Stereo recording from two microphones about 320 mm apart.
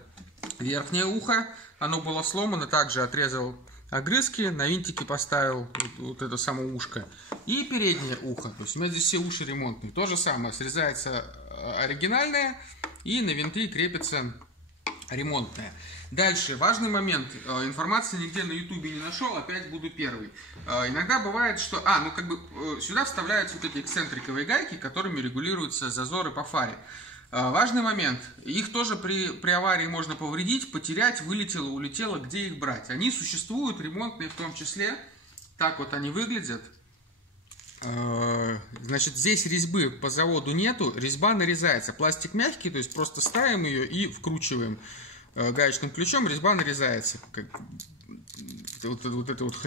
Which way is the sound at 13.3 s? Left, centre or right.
Centre.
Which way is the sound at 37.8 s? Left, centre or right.
Left.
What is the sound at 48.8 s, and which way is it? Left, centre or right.
Speech, left.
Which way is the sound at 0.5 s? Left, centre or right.
Centre.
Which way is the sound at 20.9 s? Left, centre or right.
Centre.